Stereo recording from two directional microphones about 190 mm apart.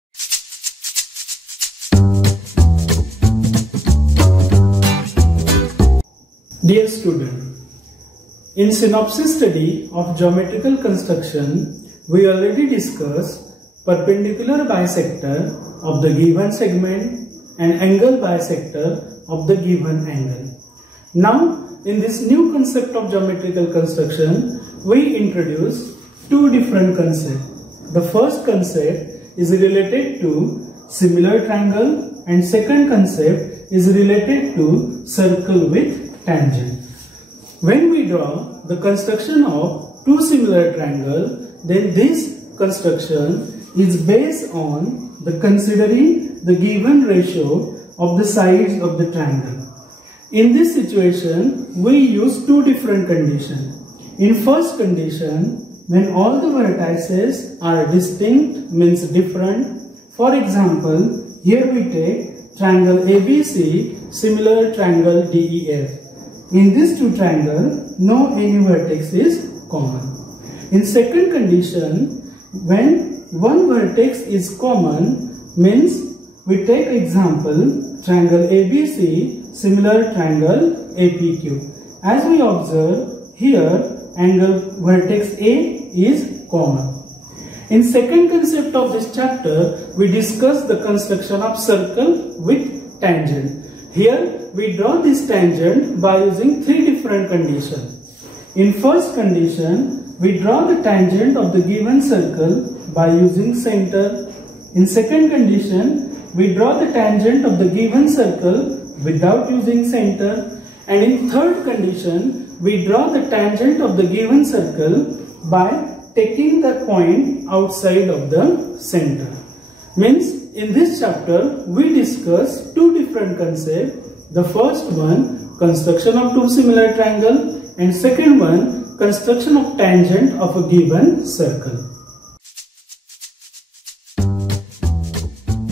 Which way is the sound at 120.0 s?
15° right (ahead or behind).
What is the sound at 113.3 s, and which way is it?
Speech, 15° right (ahead or behind).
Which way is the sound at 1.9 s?
Centre (ahead or behind).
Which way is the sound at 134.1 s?
Centre (ahead or behind).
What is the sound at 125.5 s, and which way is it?
Speech, 20° right (ahead or behind).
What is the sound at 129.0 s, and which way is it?
Speech, 20° right (ahead or behind).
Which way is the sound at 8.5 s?
15° right (ahead or behind).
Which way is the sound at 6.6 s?
15° right (ahead or behind).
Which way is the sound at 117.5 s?
15° right (ahead or behind).